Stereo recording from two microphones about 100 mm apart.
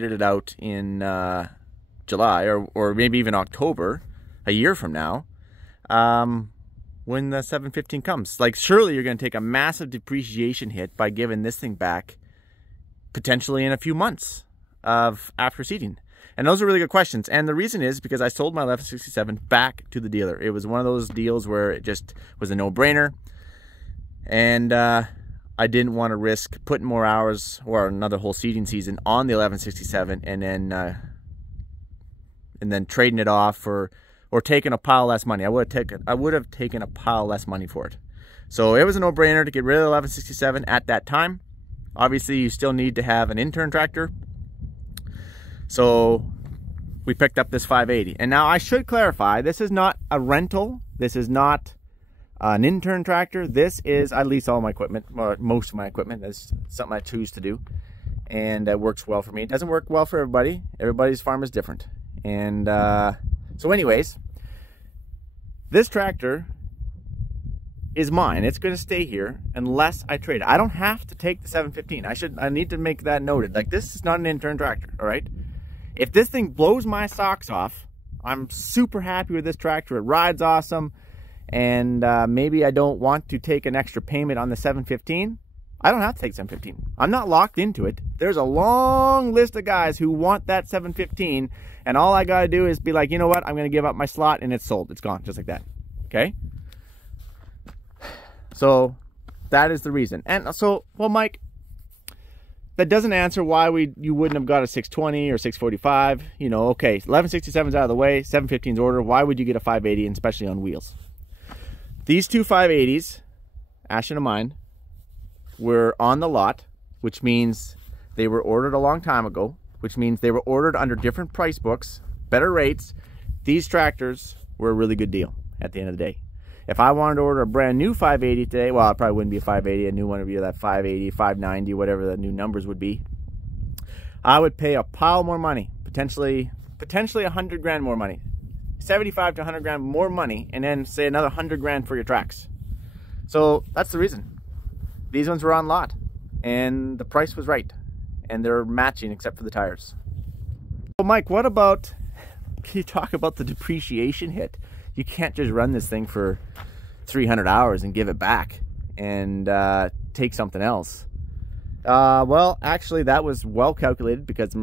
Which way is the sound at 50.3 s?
25° right (ahead or behind).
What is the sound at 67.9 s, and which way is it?
Speech, 25° right (ahead or behind).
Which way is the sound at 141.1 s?
15° right (ahead or behind).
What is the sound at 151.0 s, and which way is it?
Speech, 5° right (ahead or behind).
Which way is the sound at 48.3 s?
5° left (ahead or behind).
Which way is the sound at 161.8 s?
35° right (ahead or behind).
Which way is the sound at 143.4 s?
10° left (ahead or behind).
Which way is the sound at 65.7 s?
25° right (ahead or behind).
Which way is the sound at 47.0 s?
20° right (ahead or behind).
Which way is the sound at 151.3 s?
20° right (ahead or behind).